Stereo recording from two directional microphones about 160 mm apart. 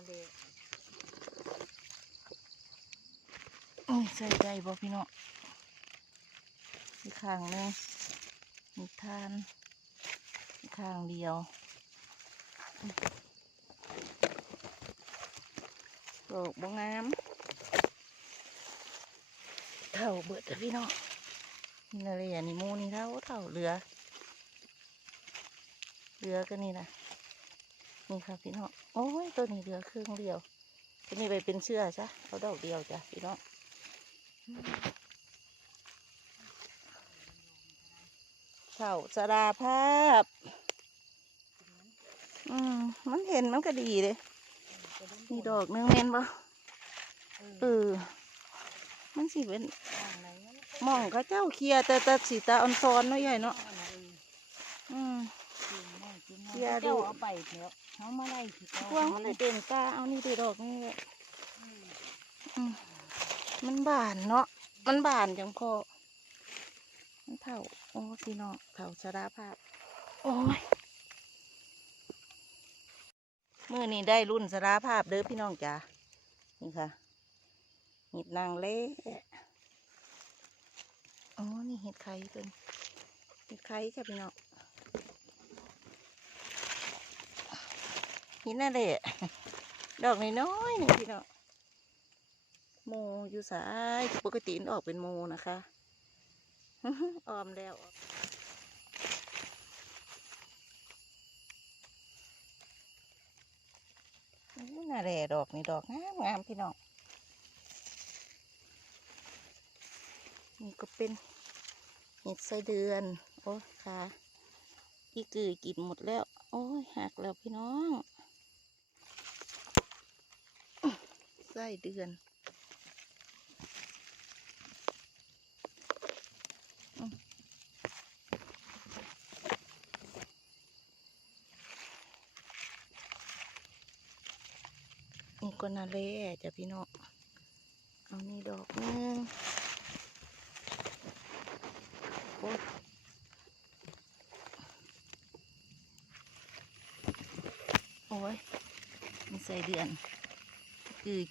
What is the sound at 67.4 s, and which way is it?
Speech, 10° left (ahead or behind).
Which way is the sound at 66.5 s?
60° left (ahead or behind).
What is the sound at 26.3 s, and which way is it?
Speech, 10° right (ahead or behind).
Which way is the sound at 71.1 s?
10° right (ahead or behind).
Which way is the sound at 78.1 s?
15° left (ahead or behind).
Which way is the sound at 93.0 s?
20° left (ahead or behind).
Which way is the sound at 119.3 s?
20° right (ahead or behind).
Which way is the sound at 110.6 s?
10° right (ahead or behind).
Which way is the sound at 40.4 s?
40° right (ahead or behind).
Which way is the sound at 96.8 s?
15° left (ahead or behind).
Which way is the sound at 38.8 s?
Centre (ahead or behind).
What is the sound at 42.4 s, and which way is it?
Speech, 15° right (ahead or behind).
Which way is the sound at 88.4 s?
Centre (ahead or behind).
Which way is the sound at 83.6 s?
15° left (ahead or behind).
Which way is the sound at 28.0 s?
10° right (ahead or behind).